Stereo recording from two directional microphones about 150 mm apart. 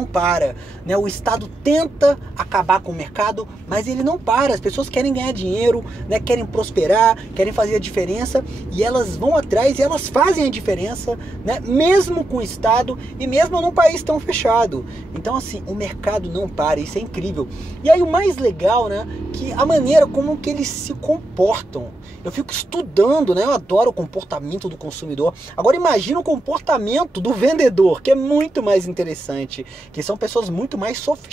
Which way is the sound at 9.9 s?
10° left (ahead or behind).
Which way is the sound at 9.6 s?
15° right (ahead or behind).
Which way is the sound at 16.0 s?
15° right (ahead or behind).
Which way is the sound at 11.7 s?
15° right (ahead or behind).